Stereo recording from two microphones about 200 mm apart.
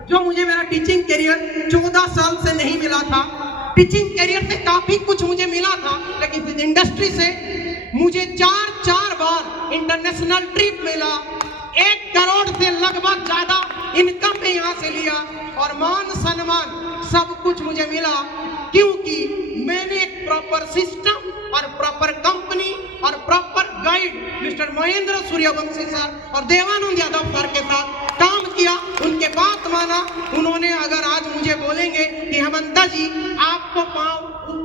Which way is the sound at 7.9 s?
5° left (ahead or behind).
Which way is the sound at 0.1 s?
Centre (ahead or behind).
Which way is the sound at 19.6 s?
5° left (ahead or behind).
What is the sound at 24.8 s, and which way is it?
A man's voice, 5° left (ahead or behind).